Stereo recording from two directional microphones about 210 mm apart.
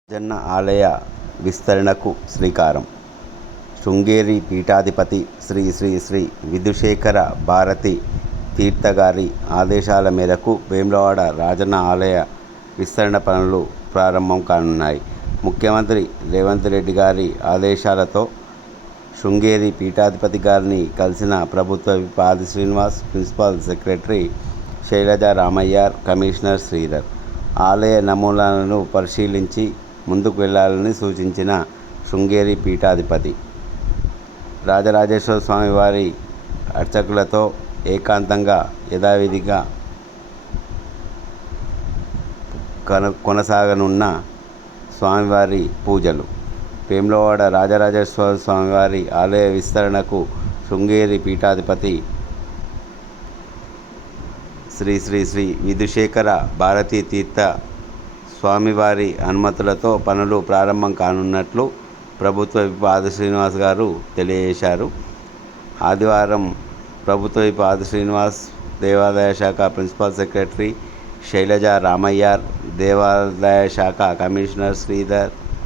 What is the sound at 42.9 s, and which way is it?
Speech, 15° right (ahead or behind).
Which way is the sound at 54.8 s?
Centre (ahead or behind).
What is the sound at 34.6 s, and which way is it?
Speech, 15° right (ahead or behind).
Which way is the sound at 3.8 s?
15° right (ahead or behind).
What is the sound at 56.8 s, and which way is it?
Speech, centre (ahead or behind).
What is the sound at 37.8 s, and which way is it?
Speech, 20° right (ahead or behind).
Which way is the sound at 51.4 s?
20° right (ahead or behind).